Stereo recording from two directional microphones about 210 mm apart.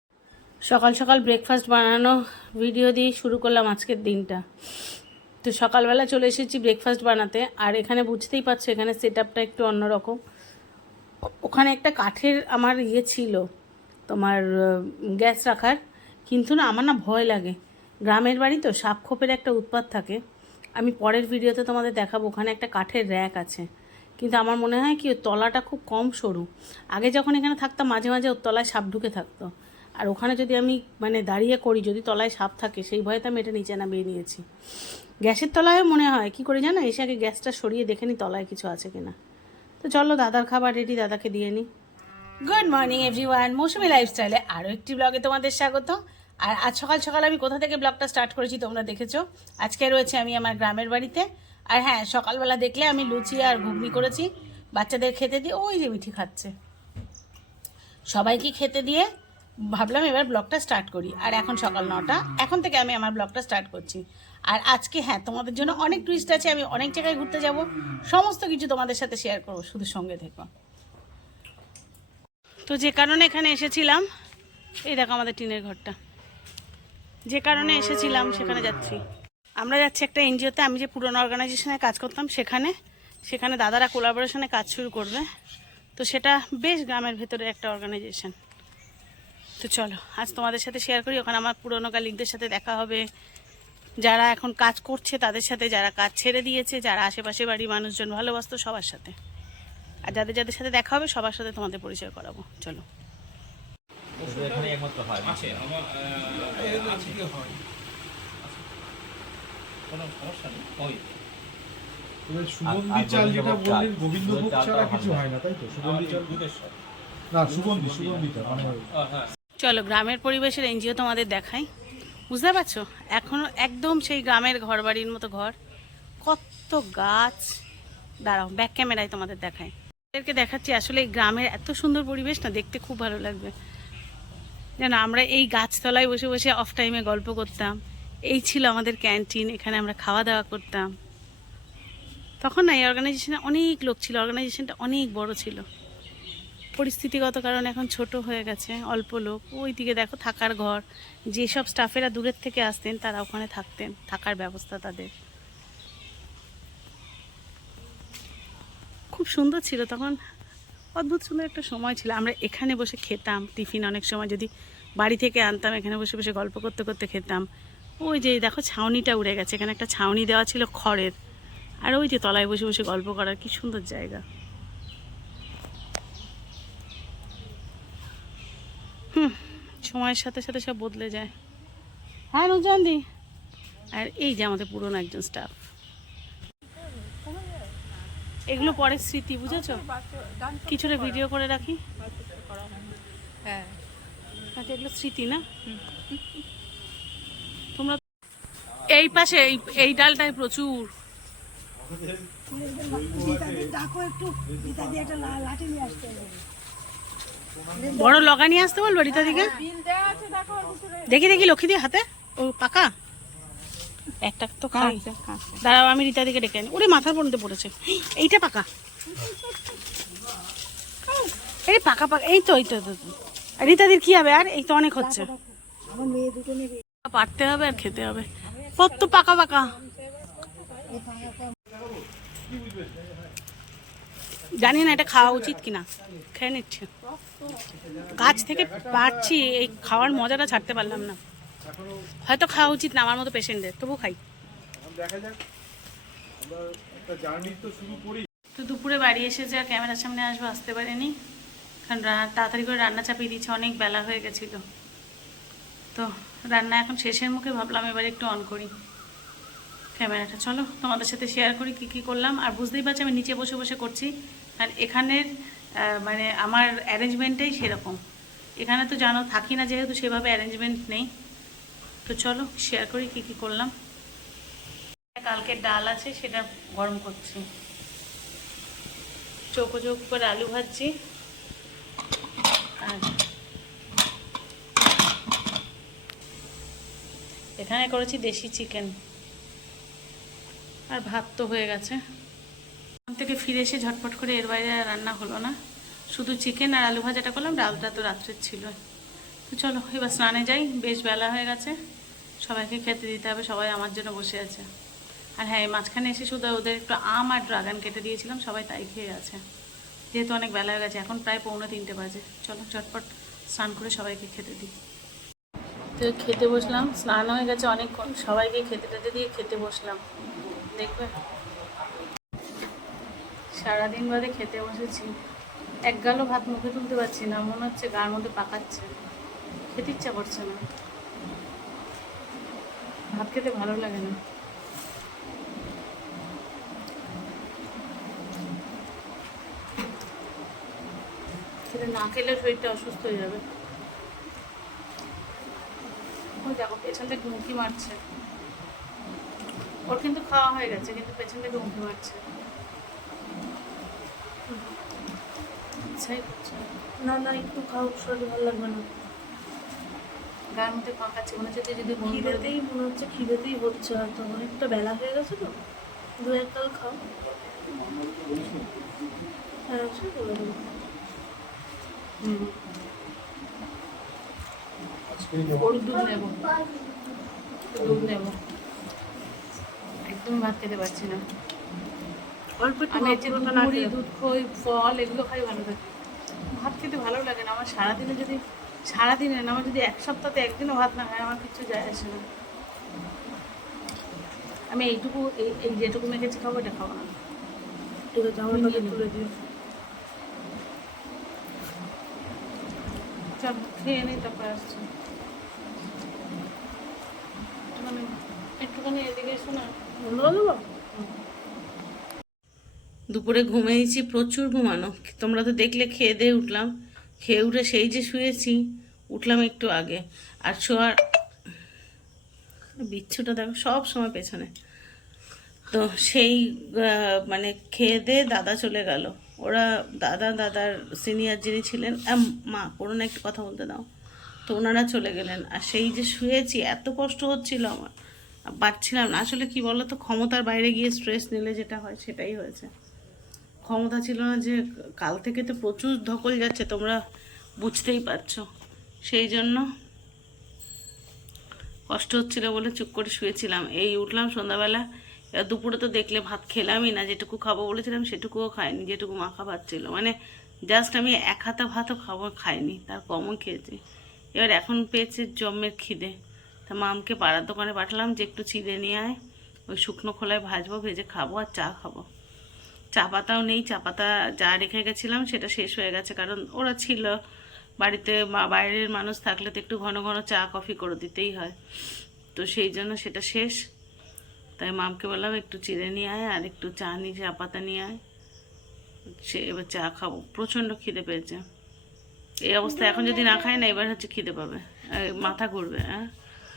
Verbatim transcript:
সকাল সকাল ব্রেকফাস্ট বানানো ভিডিও দিয়ে শুরু করলাম আজকের দিনটা। তো সকালবেলা চলে এসেছি ব্রেকফাস্ট বানাতে, আর এখানে বুঝতেই পারছো এখানে সেট আপটা একটু অন্যরকম। ওখানে একটা কাঠের আমার ইয়ে ছিল তোমার গ্যাস রাখার, কিন্তু না আমার না ভয় লাগে, গ্রামের বাড়ি তো সাপ খোপের একটা উৎপাত থাকে। আমি পরের ভিডিওতে তোমাদের দেখাবো, ওখানে একটা কাঠের র্যাক আছে, কিন্তু আমার মনে হয় কি ওর তলাটা খুব কম সরু। আগে যখন এখানে থাকতাম মাঝে মাঝে ওর তলায় সাপ ঢুকে থাকতো, আর ওখানে যদি আমি মানে দাঁড়িয়ে করি যদি তলায় সাপ থাকে সেই ভয়তে আমি এটা নিচে নামিয়ে নিয়েছি। গ্যাসের তলায়ও মনে হয় কী করে জানো, এসে আগে গ্যাসটা সরিয়ে দেখে নি তলায় কিছু আছে কিনা। তো চলো দাদার খাবার রেডি, দাদাকে দিয়ে নিই। গুড মর্নিং এভরিওয়ান, মৌসুমি লাইফস্টাইলে আরও একটি ব্লগে তোমাদের স্বাগত। আর আজ সকাল সকাল আমি কোথা থেকে ব্লগটা স্টার্ট করেছি তোমরা দেখেছো। আজকে রয়েছে আমি আমার গ্রামের বাড়িতে। আর হ্যাঁ, সকালবেলা দেখলে আমি লুচি আর ঘুগনি করেছি বাচ্চাদের খেতে দিয়ে। ওই যে মিঠি খাচ্ছে, সবাইকে খেতে দিয়ে ভাবলাম এবার ব্লগটা স্টার্ট করি। আর এখন সকাল নটা, এখন থেকে আমি আমার ব্লগটা স্টার্ট করছি। আর আজকে হ্যাঁ তোমাদের জন্য অনেক টুইস্ট আছে, আমি অনেক জায়গায় ঘুরতে যাব, সমস্ত কিছু তোমাদের সাথে শেয়ার করবো, শুধু সঙ্গে থেকো। তো যে কারণে এখানে এসেছিলাম, এই দেখো আমাদের টিনের ঘরটা, যে কারণে এসেছিলাম সেখানে যাচ্ছি। আমরা যাচ্ছি একটা এনজিওতে, আমি যে পুরনো অর্গানাইজেশনে কাজ করতাম সেখানে সেখানে দাদারা কোলাবোরেশনে কাজ শুরু করবে। তো সেটা বেশ গ্রামের ভেতরে একটা অর্গানাইজেশন। তো চলো আজ তোমাদের সাথে শেয়ার করি। ওখানে আমার পুরনো কালিগদের সাথে দেখা হবে, যারা এখন কাজ করছে তাদের সাথে, যারা কাজ ছেড়ে দিয়েছে, যারা আশেপাশে বাড়ি মানুষজন ভালোবাসতো সবার সাথে, আর যাদের যাদের সাথে দেখা হবে সবার সাথে তোমাদের পরিচয় করাবো। চলো সুগন্ধি চাল যেটা বললেন, গোবিন্দভোগ ছাড়া কিছু হয় না, তাই তো? সুগন্ধি চাল না, সুগন্ধি সুগন্ধি চাল মানে। চলো গ্রামের পরিবেশের এনজিও তোমাদের দেখাই। বুঝতে পারছো এখনো একদম সেই গ্রামের ঘর বাড়ির মতো ঘর, কত গাছ। দাঁড়াও ব্যাক ক্যামেরায় তোমাদের দেখাই, এদেরকে দেখাচ্ছি। আসলে এই গ্রামের এত সুন্দর পরিবেশ না, দেখতে খুব ভালো লাগবে। জানো আমরা এই গাছতলায় বসে বসে অফ টাইমে গল্প করতাম, এই ছিল আমাদের ক্যান্টিন, এখানে আমরা খাওয়া দাওয়া করতাম। তখন না এই অর্গানাইজেশনে অনেক লোক ছিল, অর্গানাইজেশনটা অনেক বড় ছিল। পরিস্থিতিগত কারণে এখন ছোট হয়ে গেছে, অল্প লোক। ওই দিকে দেখো থাকার ঘর, যেসব স্টাফেরা দূরের থেকে আসতেন তারা ওখানে থাকতেন, থাকার ব্যবস্থা তাদের খুব সুন্দর ছিল। তখন অদ্ভুত সুন্দর একটা সময় ছিল। আমরা এখানে বসে খেতাম টিফিন, অনেক সময় যদি বাড়ি থেকে আনতাম এখানে বসে বসে গল্প করতে করতে খেতাম। ওই যে দেখো ছাউনিটা উড়ে গেছে, এখানে একটা ছাউনি দেওয়া ছিল খড়ের, আর ওই যে তলায় বসে বসে গল্প করার কি সুন্দর জায়গা। হুম, সময়ের সাথে সাথে সব বদলে যায়। হ্যাঁ রুজানদি, আর এই যে আমাদের পুরনো একজন স্টাফ। এগুলো পরের স্মৃতি, বুঝেছো? কিছুটা ভিডিও করে রাখি, হ্যাঁ এগুলো স্মৃতি না। তোমরা এই পাশে এই ডালটায় প্রচুর বড় লগা নিয়ে আসতে বলবো রিতা দিকে। দেখি দেখি লক্ষ্মী দিয়ে হাতে, ও পাকা একটা তো খাই। দাঁড়াও আমি রিতা দিকে ডেকে আনি। ওরে মাথার পর্যন্ত পড়েছে, এইটা পাকা, এই পাকা পাকা, এই তো এই তো রিতাদির কি হবে? আর এই তো অনেক হচ্ছে, পারতে হবে আর খেতে হবে। কত পাকা পাকা, জানি না এটা খাওয়া উচিত কিনা, খেয়ে নিচ্ছে। গাছ থেকে পাচ্ছি, এই খাওয়ার মজাটা ছাড়তে পারলাম না। হয়তো খাওয়া উচিত না আমার মতো পেশেন্টদের, তবু খাই। তো দুপুরে বাড়ি এসেছে, আর ক্যামেরার সামনে আসবো আসতে পারেনি, কারণ তাড়াতাড়ি করে রান্না চাপিয়ে দিচ্ছে, অনেক বেলা হয়ে গেছিলো। তো রান্না এখন শেষের মুখে, ভাবলাম এবার একটু অন করি ক্যামেরাটা। চলো তোমাদের সাথে শেয়ার করি কী কী করলাম। আর বুঝতেই পারছি আমি নিচে বসে বসে করছি, আর এখানের মানে আমার অ্যারেঞ্জমেন্টটাই সেরকম। এখানে তো জানো থাকি না, যেহেতু সেভাবে অ্যারেঞ্জমেন্ট নেই। তো চলো শেয়ার করি কী কী করলাম। কালকে ডাল আছে, সেটা গরম করছি। চৌকো চৌকো করে আলু ভাজছি, আর এখানে করেছি দেশি চিকেন, আর ভাত তো হয়ে গেছে। ওখান থেকে ফিরে এসে ঝটপট করে এর বাইরে রান্না হলো না, শুধু চিকেন আর আলু ভাজাটা করলাম, ডালটা তো রাত্রের ছিল। তো চলো এবার স্নানে যাই, বেশ বেলা হয়ে গেছে, সবাইকে খেতে দিতে হবে, সবাই আমার জন্য বসে আছে। আর হ্যাঁ, মাঝখানে এসে শুধু ওদের একটু আম আর ড্রাগন কেটে দিয়েছিলাম, সবাই তাই খেয়ে গেছে, যেহেতু অনেক বেলা হয়ে গেছে, এখন প্রায় পৌনে তিনটে বাজে। চলো ঝটপট স্নান করে সবাইকে খেতে দিই। তো খেতে বসলাম, স্নান হয়ে গেছে অনেকক্ষণ, সবাইকে খেতে টেতে দিয়ে খেতে বসলাম। দেখবে সারাদিন বাদে খেতে বসেছি, এক গালও ভাত মুখে তুলতে পারছি না, মনে হচ্ছে গার মধ্যে পাকাচ্ছে, খেতে ইচ্ছা করছে না, ভাত খেতে ভালো লাগে না। খেতে না খেলে শরীরটা অসুস্থ হয়ে যাবে। ও দেখো পেছন থেকে উঁকি মারছে, ওর কিন্তু খাওয়া হয়ে গেছে, কিন্তু পেছন থেকে উঁকি মারছে, ইচ্ছাই করছে না। না একটু খাও, শরীর ভালো লাগবে না, গার মধ্যে পাকাচ্ছে, মনে হচ্ছে যদি খিদেতেই মনে হচ্ছে খিদেতেই হচ্ছে, হয়তো অনেকটা বেলা হয়ে গেছে তো, দু এক কাল খাও। হ্যাঁ সে বলে দেবো। হুম গরুর দুধ নেব, দুধ নেব, একদম ভাত খেতে পারছি না। অল্প মুড়ি, দুধ খই, ফল এগুলো খাই ভালো থাকে, ভাত খেতে ভালো লাগে না। আমার সারাদিনে যদি সারাদিনে না, আমার যদি এক সপ্তাহে একদিনও ভাত না খায়, আমার কিছু যায় আসে না। আমি এইটুকু এই এই যেটুকু মেখেছি খাবো, এটা খাবো না। ঠিক আছে, আমার পাশে তুলে দিও। চল খেয়ে নেই, তারপর আসছি। একটুখানি এদিকে এসো না, দুপুরে ঘুমিয়েছি, প্রচুর ঘুমানো। তোমরা তো দেখলে খেয়ে দিয়ে উঠলাম, খেয়ে উঠে সেই যে শুয়েছি, উঠলাম একটু আগে। আর শোয়ার বিচ্ছুটা দেখো সব সময় পেছনে। তো সেই মানে খেয়ে দিয়ে দাদা চলে গেল, ওরা দাদা দাদার সিনিয়র যিনি ছিলেন, মা পুরোনো একটু কথা বলতে দাও, তো ওনারা চলে গেলেন। আর সেই যে শুয়েছি, এত কষ্ট হচ্ছিল আমার, পারছিলাম না। আসলে কি বলো তো, ক্ষমতার বাইরে গিয়ে স্ট্রেস নিলে যেটা হয় সেটাই হয়েছে। ক্ষমতা ছিল না, যে কাল থেকে তো প্রচুর ধকল যাচ্ছে, তোমরা বুঝতেই পারছো, সেই জন্য কষ্ট হচ্ছিল বলে চুপ করে শুয়েছিলাম। এই উঠলাম সন্ধ্যাবেলা, এবার দুপুরে তো দেখলে ভাত খেলামই না, যেটুকু খাবো বলেছিলাম সেটুকুও খাইনি, যেটুকু মাখা ভাত ছিল, মানে জাস্ট আমি এক হাতা ভাতও খাবো খাইনি, তার কমও খেয়েছি। এবার এখন পেয়েছে জমের খিদে, তা মামকে পাড়ার দোকানে পাঠালাম যে একটু চিড়ে নিয়ে আয়, ওই শুকনো খোলায় ভাজবো, ভেজে খাবো, আর চা খাবো। চা পাতাও নেই, চা পাতা যা রেখে গেছিলাম সেটা শেষ হয়ে গেছে, কারণ ওরা ছিল বাড়িতে, বাইরের মানুষ থাকলে তো একটু ঘন ঘন চা কফি করে দিতেই হয়, তো সেই জন্য সেটা শেষ। তাই মামকে বললাম একটু চিড়ে নিয়ে আয়, আর একটু চা নিয়ে চা পাতা নিয়ে আয়, সে এবার চা খাবো। প্রচণ্ড খিদে পেয়েছে, এই অবস্থায় এখন যদি না খায় না, এবার হচ্ছে খিদে পাবে, মাথা ঘুরবে। হ্যাঁ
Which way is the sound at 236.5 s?
5° right (ahead or behind).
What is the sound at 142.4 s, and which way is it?
Speech, 10° right (ahead or behind).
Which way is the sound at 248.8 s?
10° right (ahead or behind).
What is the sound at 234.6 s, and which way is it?
A woman's voice, 5° right (ahead or behind).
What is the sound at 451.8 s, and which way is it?
Speech, 10° right (ahead or behind).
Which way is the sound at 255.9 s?
10° right (ahead or behind).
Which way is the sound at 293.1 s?
10° right (ahead or behind).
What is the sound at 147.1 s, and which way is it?
Speech, centre (ahead or behind).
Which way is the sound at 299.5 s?
10° right (ahead or behind).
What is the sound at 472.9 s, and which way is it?
Speech, 10° right (ahead or behind).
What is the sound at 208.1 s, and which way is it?
Speech, centre (ahead or behind).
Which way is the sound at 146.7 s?
25° left (ahead or behind).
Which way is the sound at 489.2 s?
10° right (ahead or behind).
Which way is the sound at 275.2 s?
10° right (ahead or behind).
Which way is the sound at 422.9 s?
5° right (ahead or behind).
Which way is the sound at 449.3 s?
5° right (ahead or behind).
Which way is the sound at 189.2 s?
15° left (ahead or behind).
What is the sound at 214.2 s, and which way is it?
Speech, centre (ahead or behind).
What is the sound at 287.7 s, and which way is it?
A woman's voice, 5° right (ahead or behind).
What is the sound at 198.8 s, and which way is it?
Speech, 5° right (ahead or behind).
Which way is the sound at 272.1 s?
10° right (ahead or behind).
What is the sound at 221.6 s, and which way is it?
Speech, 10° right (ahead or behind).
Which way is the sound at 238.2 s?
Centre (ahead or behind).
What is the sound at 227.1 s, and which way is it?
A woman's voice, 5° right (ahead or behind).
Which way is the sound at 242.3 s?
5° right (ahead or behind).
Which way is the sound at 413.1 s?
5° right (ahead or behind).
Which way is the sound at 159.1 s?
10° right (ahead or behind).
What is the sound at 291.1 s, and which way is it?
A woman's voice, centre (ahead or behind).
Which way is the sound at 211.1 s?
5° right (ahead or behind).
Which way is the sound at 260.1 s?
10° right (ahead or behind).